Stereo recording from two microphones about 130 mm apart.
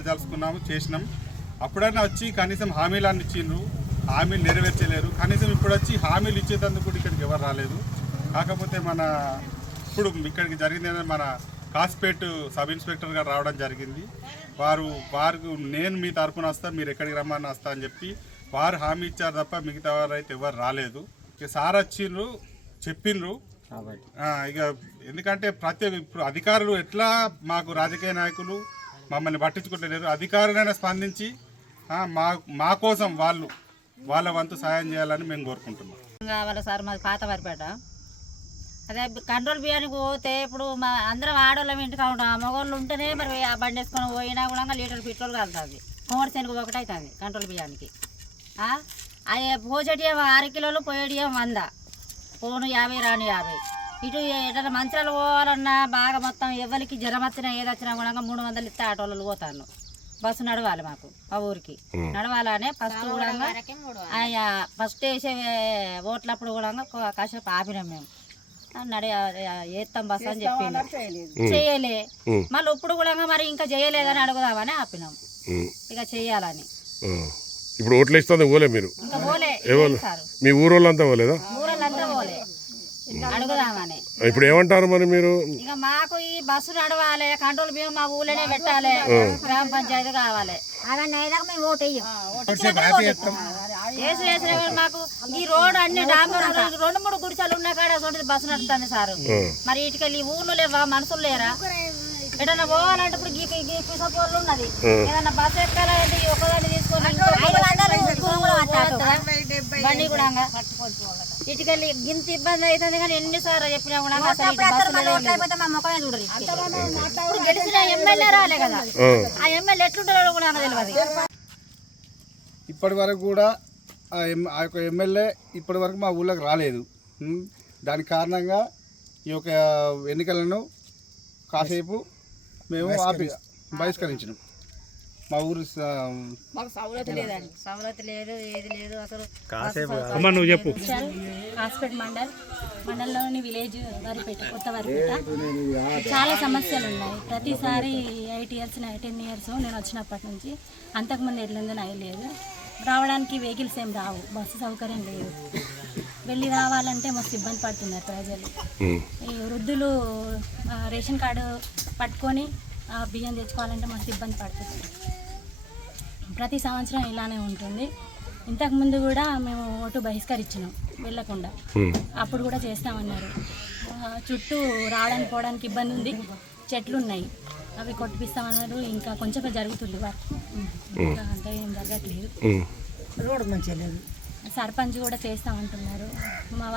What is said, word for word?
తెలుసుకున్నాము, చేసినాం. అప్పుడైనా వచ్చి కనీసం హామీలను ఇచ్చిండ్రు, హామీలు నెరవేర్చలేరు. కనీసం ఇప్పుడు వచ్చి హామీలు ఇచ్చేందుకు కూడా ఇక్కడికి ఎవరు రాలేదు. కాకపోతే మన ఇప్పుడు ఇక్కడికి జరిగింది మన కాసిపేట సబ్ ఇన్స్పెక్టర్ గారు రావడం జరిగింది. వారు వారు నేను మీ తరపున వస్తా, మీరు ఎక్కడికి రమ్మని వస్తా అని చెప్పి వారు హామీ ఇచ్చారు తప్ప మిగతా వారు అయితే ఎవరు రాలేదు. ఇక సార్ వచ్చిండ్రు, చెప్పిండ్రు. ఇక ఎందుకంటే ప్రతి ఇప్పుడు అధికారులు ఎట్లా మాకు రాజకీయ నాయకులు మమ్మల్ని పట్టించుకుంటలేరు. అధికారులైనా స్పందించి మా మా కోసం వాళ్ళు వాళ్ళ వంతు సాయం చేయాలని మేము కోరుకుంటున్నాం. కావాలి సార్, మాది పాతవారిపేట. అదే కంట్రోల్ బియ్యానికి పోతే ఇప్పుడు మా అందరం ఆడవాళ్ళం ఇంటికి ఉంటాం, మగవాళ్ళు ఉంటేనే మరి ఆ బండి వేసుకొని పోయినా కూడా లీటర్ పెట్రోల్ కలుతుంది. కోమటి శనగ ఒకటి అవుతుంది కంట్రోల్ బియ్యానికి. అది పోసేటియేమో ఆరు కిలోలు, పోయేటియేమో వంద, పోను యాభై, రాను యాభై. ఇటు ఎట్లా మంచిరాలు పోవాలన్నా బాగా మొత్తం ఎవరికి జ్వరం వచ్చినా ఏది వచ్చినా కూడా మూడు వందలు ఇస్తే ఆటోలు పోతాను. బస్సు నడవాలి మాకు ఆ ఊరికి. నడవాలనే ఫస్ట్ కూడా ఫస్ట్ వేసే ఓట్లప్పుడు కూడా కాసేపు ఆపినాం మేము. నడే వేస్తాం బస్సు అని చెప్పిండు, చెయ్యలే. మళ్ళీ ఇప్పుడు కూడా మరి ఇంకా చేయలేదని అడుగుదామని ఆపినాం, ఇక చెయ్యాలని. ఇప్పుడు ఓట్లు ఇస్తుంది పోలే మీరు? మీ ఊరోళ్ళంతా పోలేదా? ఊరోళ్ళంతా పోలే, అడుగుదామని. ఇప్పుడు ఏమంటారు మరి మీరు? ఇక మాకు ఈ బస్సు నడవాలి, కంట్రోల్ బియ్యం మా ఊళ్ళోనే పెట్టాలి, గ్రామ పంచాయతీ కావాలి. వేసి వేసిన మాకు ఈ రోడ్ అన్ని డాంబర్ రెండు మూడు గుడిసెలు ఉన్న కాడ బస్సు నడుస్తుంది సార్. మరి ఇటుకెళ్ళి ఊళ్ళో లేవా, మనుషులు లేరా? ఎటన్నా పోవాలంటే ఇప్పుడు గీ గీ పిసపోళ్ళు ఉన్నది, ఏదన్నా బస్సు ఎక్కాలంటే ఒకదాన్ని తీసుకొని బండి కూడా ఇటుకెళ్ళి గింత ఇబ్బంది అవుతుంది. కానీ ఎన్నిసార్లు చెప్పినా కూడా ఇప్పుడు గెలిచిన ఎమ్మెల్యే రాలే కదా, ఆ ఎమ్మెల్యే ఎట్లుంటారో కూడా తెలియదు. ఇప్పటి వరకు కూడా ఆ యొక్క ఎమ్మెల్యే ఇప్పటి వరకు మా ఊళ్ళోకి రాలేదు. దానికి కారణంగా ఈ యొక్క ఎన్నికలను కాసేపు మేము ఆపి బహిష్కరించినాం. మా ఊరు సవలత లేదు, ఏది లేదు అసలు. కాసిపేట మండల్ మండలంలోని విలేజ్ వారిపేట, కొత్త వారిపేట చాలా సమస్యలు ఉన్నాయి. ప్రతిసారి ఎయిట్ ఇయర్స్ టెన్ ఇయర్స్ నేను వచ్చినప్పటి నుంచి అంతకుముందు ఎట్లుందో నాకు లేదు. రావడానికి వెహికల్స్ ఏం రావు, బస్సు సౌకర్యం లేదు. వెళ్ళి రావాలంటే మస్తు ఇబ్బంది పడుతున్నారు ప్రజలు. ఈ వృద్ధులు రేషన్ కార్డు పట్టుకొని బియ్యం తెచ్చుకోవాలంటే మస్తు ఇబ్బంది పడుతున్నారు. ప్రతి సంవత్సరం ఇలానే ఉంటుంది. ఇంతకుముందు కూడా మేము ఓటు బహిష్కరించినాం వెళ్ళకుండా, అప్పుడు కూడా చేస్తామన్నారు. చుట్టూ రావడానికి పోవడానికి ఇబ్బంది ఉంది, చెట్లు ఉన్నాయి, అవి కొట్టిపిస్తామన్నారు. ఇంకా కొంచెం జరుగుతుంది వర్క్, ఇంకా అంతా ఏం జరగట్లేదు. రోడ్డు మంచిగా లేదు. సర్పంచ్ కూడా చేస్తామంటున్నారు. మా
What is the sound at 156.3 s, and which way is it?
A woman's voice, centre (ahead or behind).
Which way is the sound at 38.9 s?
10° left (ahead or behind).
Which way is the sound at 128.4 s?
15° left (ahead or behind).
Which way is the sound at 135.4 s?
10° left (ahead or behind).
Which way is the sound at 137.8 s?
90° left.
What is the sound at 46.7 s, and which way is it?
Speech, 5° left (ahead or behind).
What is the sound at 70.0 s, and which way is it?
A woman's voice, 10° left (ahead or behind).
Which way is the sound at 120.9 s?
30° left (ahead or behind).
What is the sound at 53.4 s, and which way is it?
Speech, 50° left (ahead or behind).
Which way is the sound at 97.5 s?
70° left (ahead or behind).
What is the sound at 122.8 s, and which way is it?
Speech, 10° left (ahead or behind).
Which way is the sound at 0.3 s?
5° left (ahead or behind).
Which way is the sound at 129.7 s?
5° left (ahead or behind).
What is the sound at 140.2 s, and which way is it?
A man's voice, 90° left.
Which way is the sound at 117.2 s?
25° left (ahead or behind).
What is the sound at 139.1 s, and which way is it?
Speech, 20° left (ahead or behind).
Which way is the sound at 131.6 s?
10° left (ahead or behind).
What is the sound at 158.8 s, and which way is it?
A woman's voice, 5° right (ahead or behind).